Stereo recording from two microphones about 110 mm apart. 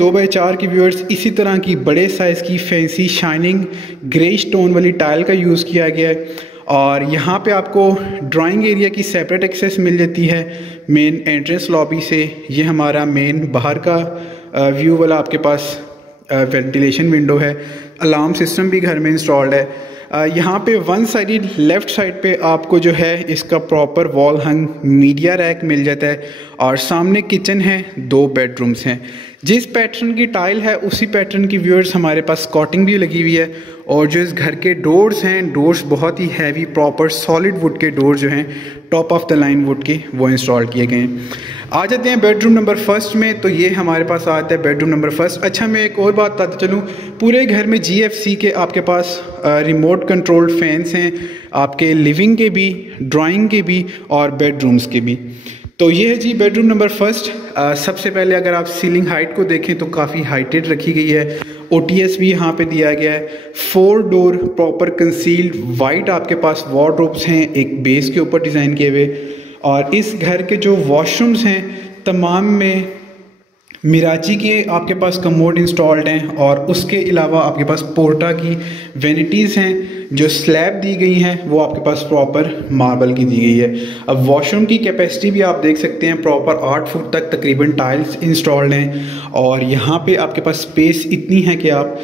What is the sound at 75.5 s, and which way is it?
A man's voice, 65° right (ahead or behind).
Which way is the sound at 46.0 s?
55° right (ahead or behind).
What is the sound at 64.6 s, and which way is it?
A man's voice, 50° right (ahead or behind).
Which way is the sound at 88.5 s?
60° right (ahead or behind).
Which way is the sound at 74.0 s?
90° right.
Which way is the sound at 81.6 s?
70° right (ahead or behind).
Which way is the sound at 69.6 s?
80° right.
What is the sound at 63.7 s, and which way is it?
A man's voice, 65° right (ahead or behind).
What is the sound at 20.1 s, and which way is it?
A man's voice, 45° right (ahead or behind).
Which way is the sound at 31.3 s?
75° right (ahead or behind).